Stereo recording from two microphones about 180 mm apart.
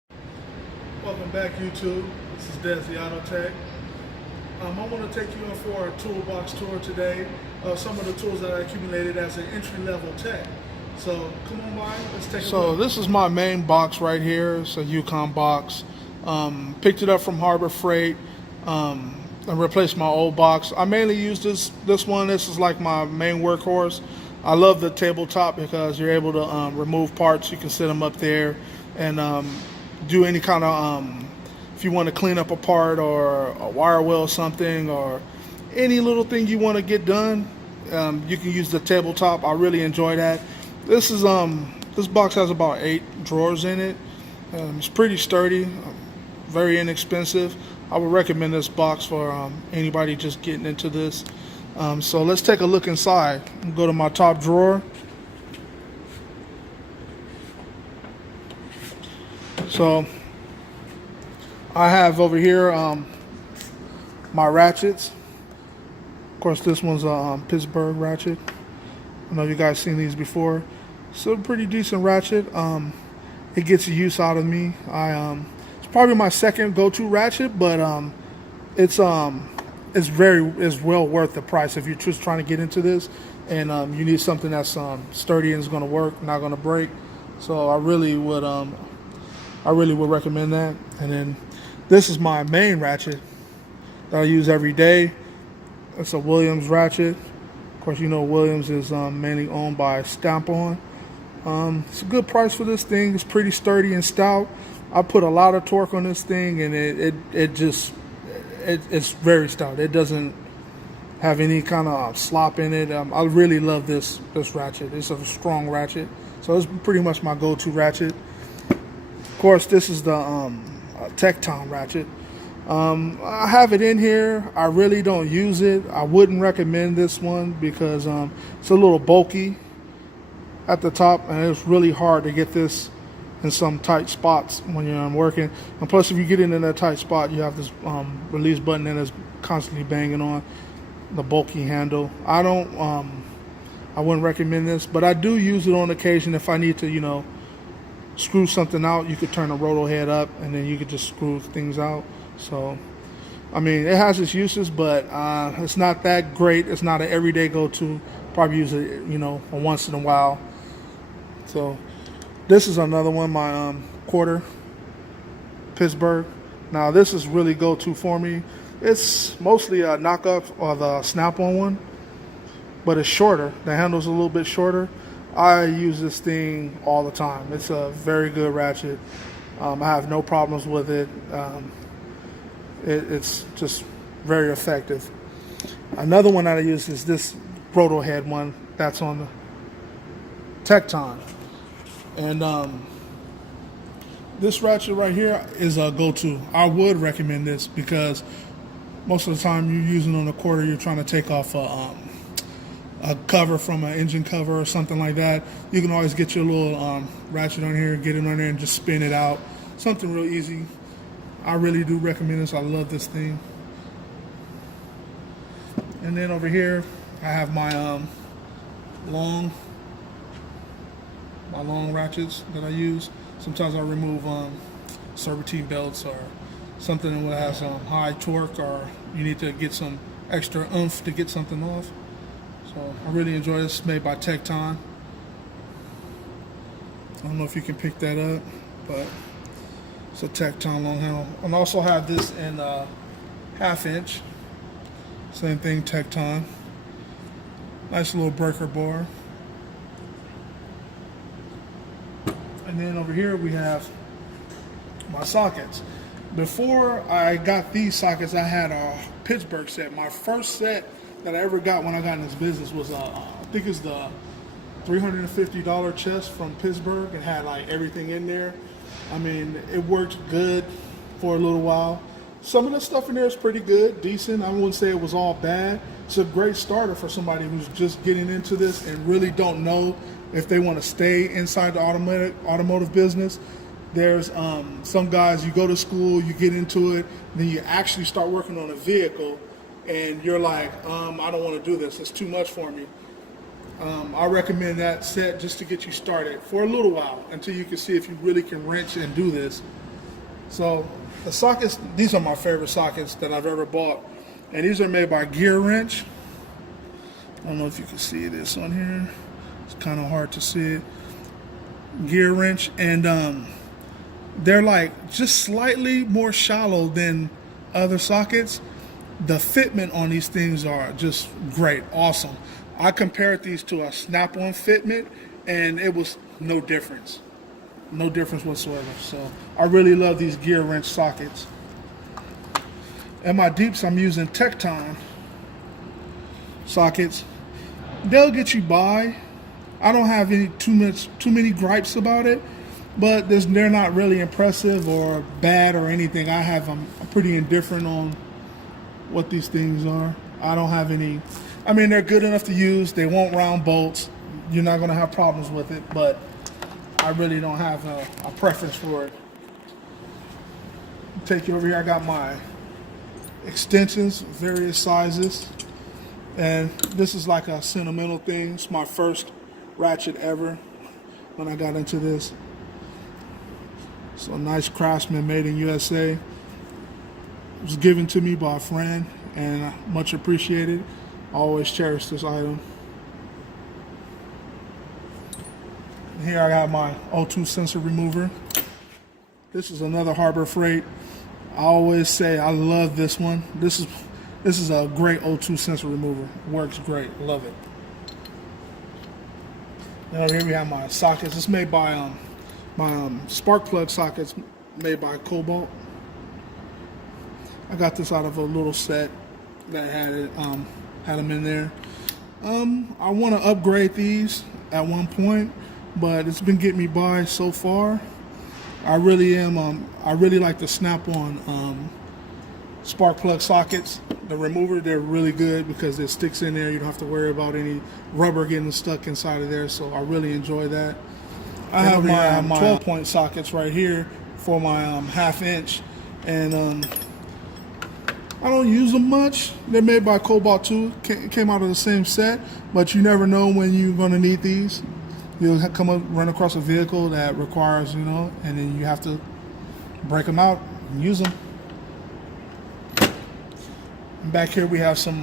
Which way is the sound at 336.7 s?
75° right (ahead or behind).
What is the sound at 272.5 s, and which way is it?
Speech, 40° right (ahead or behind).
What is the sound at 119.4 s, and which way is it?
Speech, 10° right (ahead or behind).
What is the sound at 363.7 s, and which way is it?
Speech, 55° right (ahead or behind).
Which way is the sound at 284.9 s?
55° right (ahead or behind).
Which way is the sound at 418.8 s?
65° right (ahead or behind).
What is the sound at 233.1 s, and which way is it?
Speech, 80° right.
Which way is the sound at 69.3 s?
10° right (ahead or behind).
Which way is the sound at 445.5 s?
50° right (ahead or behind).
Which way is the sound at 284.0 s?
55° right (ahead or behind).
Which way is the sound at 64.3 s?
10° right (ahead or behind).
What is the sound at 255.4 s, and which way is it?
Speech, 70° right (ahead or behind).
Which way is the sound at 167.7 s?
10° right (ahead or behind).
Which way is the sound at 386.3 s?
50° right (ahead or behind).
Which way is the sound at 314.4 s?
70° right (ahead or behind).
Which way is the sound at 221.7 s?
85° right.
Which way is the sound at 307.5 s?
65° right (ahead or behind).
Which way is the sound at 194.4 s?
40° right (ahead or behind).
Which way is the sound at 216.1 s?
75° right (ahead or behind).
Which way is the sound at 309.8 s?
65° right (ahead or behind).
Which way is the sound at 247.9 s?
75° right (ahead or behind).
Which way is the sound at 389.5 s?
50° right (ahead or behind).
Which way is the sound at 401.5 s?
65° right (ahead or behind).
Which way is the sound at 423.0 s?
55° right (ahead or behind).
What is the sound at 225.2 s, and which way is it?
Speech, 90° right.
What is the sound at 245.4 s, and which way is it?
Speech, 85° right.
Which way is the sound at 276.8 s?
40° right (ahead or behind).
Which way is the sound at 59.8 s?
5° right (ahead or behind).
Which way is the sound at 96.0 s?
10° right (ahead or behind).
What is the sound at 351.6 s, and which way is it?
A man's voice, 60° right (ahead or behind).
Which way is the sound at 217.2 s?
85° right.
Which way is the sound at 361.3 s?
55° right (ahead or behind).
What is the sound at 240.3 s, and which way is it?
Speech, 75° right (ahead or behind).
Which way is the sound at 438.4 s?
50° right (ahead or behind).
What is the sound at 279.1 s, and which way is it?
Speech, 65° right (ahead or behind).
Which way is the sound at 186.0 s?
15° right (ahead or behind).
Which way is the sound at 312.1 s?
70° right (ahead or behind).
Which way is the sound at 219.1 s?
75° right (ahead or behind).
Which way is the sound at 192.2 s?
35° right (ahead or behind).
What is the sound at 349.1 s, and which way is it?
Speech, 40° right (ahead or behind).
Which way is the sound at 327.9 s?
70° right (ahead or behind).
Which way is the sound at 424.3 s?
55° right (ahead or behind).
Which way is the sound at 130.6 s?
5° right (ahead or behind).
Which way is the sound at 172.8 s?
5° right (ahead or behind).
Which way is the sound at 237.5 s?
60° right (ahead or behind).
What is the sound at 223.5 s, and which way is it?
Speech, 90° right.